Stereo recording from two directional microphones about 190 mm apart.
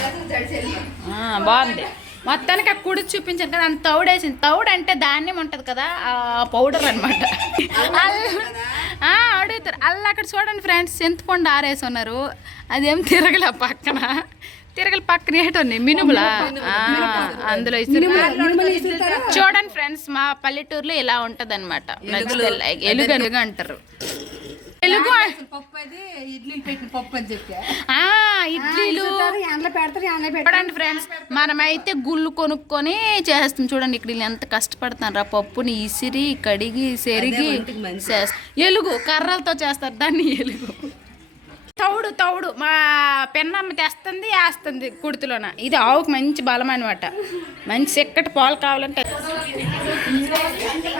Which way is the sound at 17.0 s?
5° right (ahead or behind).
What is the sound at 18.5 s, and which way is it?
A woman's voice, 30° left (ahead or behind).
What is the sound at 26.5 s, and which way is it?
A woman's voice, 25° right (ahead or behind).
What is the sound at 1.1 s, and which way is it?
A woman's voice, 5° right (ahead or behind).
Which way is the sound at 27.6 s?
5° right (ahead or behind).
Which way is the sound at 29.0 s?
25° left (ahead or behind).